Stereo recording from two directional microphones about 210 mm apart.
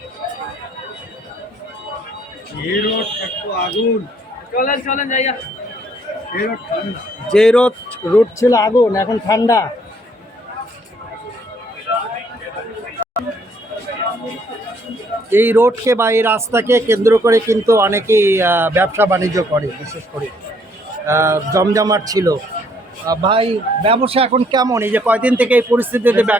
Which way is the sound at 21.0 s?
15° right (ahead or behind).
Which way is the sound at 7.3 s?
5° left (ahead or behind).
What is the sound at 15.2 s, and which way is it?
Speech, 10° right (ahead or behind).